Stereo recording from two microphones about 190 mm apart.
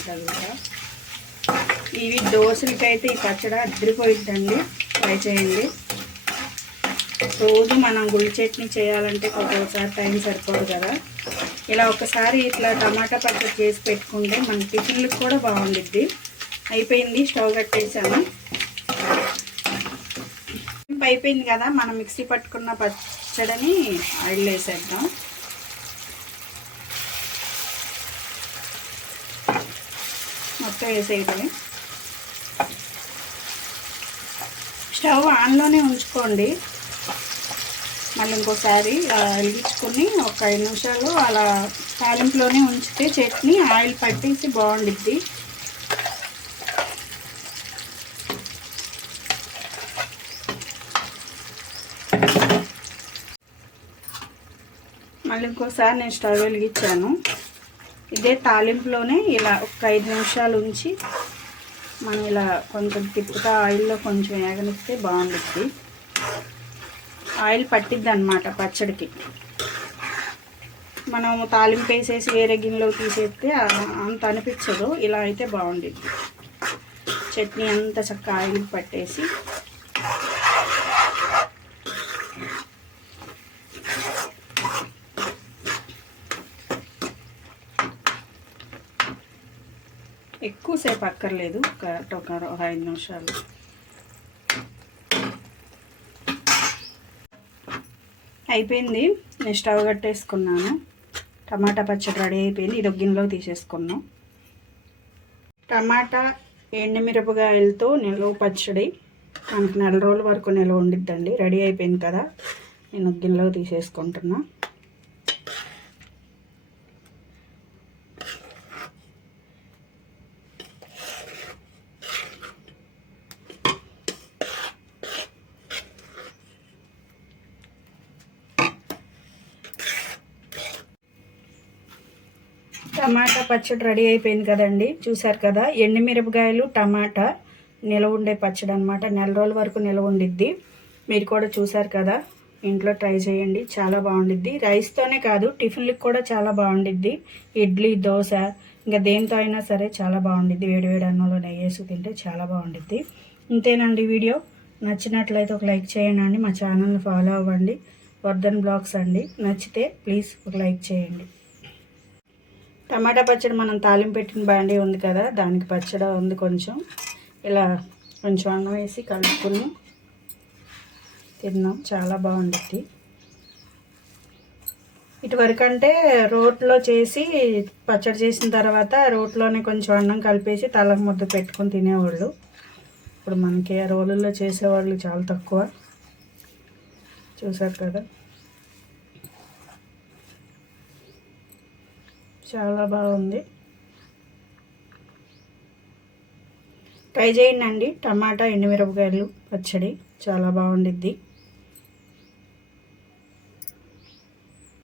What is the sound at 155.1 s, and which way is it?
Speech, 45° right (ahead or behind).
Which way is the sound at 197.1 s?
45° right (ahead or behind).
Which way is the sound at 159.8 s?
50° right (ahead or behind).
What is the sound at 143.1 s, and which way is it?
Speech, 55° right (ahead or behind).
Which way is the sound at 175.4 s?
45° right (ahead or behind).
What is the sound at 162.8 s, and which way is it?
Speech, 45° right (ahead or behind).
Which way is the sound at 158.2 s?
50° right (ahead or behind).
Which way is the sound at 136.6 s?
45° right (ahead or behind).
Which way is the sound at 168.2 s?
45° right (ahead or behind).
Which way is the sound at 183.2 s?
45° right (ahead or behind).